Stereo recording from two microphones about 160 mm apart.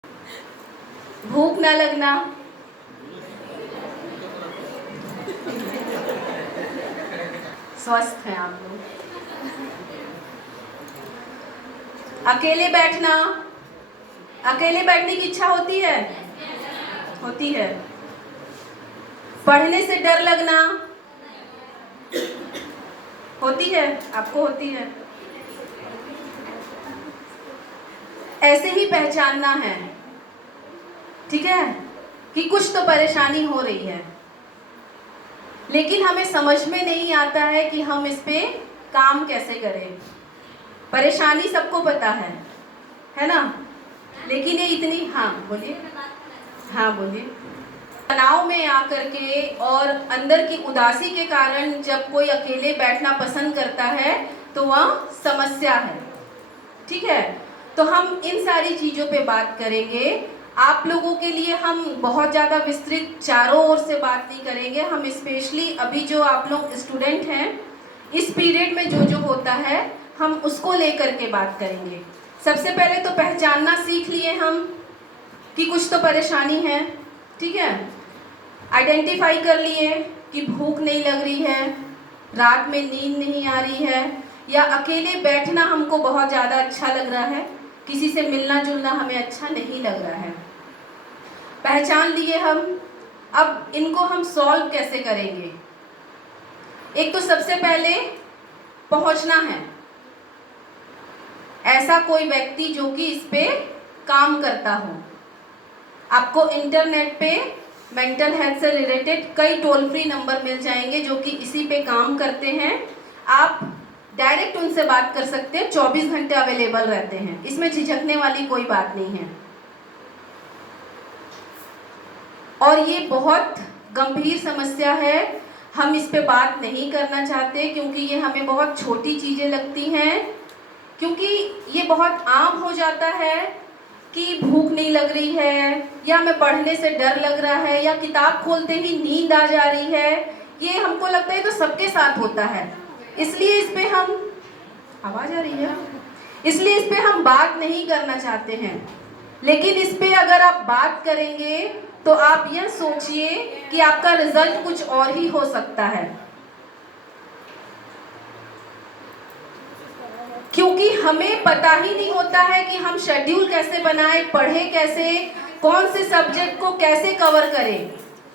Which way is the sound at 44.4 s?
15° right (ahead or behind).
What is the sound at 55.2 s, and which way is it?
A woman's voice, 20° right (ahead or behind).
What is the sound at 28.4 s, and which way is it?
A woman's voice, 15° right (ahead or behind).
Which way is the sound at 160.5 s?
15° right (ahead or behind).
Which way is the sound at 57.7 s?
20° right (ahead or behind).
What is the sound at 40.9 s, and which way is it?
A woman's voice, 15° right (ahead or behind).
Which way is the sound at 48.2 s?
20° right (ahead or behind).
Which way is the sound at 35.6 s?
15° right (ahead or behind).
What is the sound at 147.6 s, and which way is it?
A woman's voice, 20° right (ahead or behind).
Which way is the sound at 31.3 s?
15° right (ahead or behind).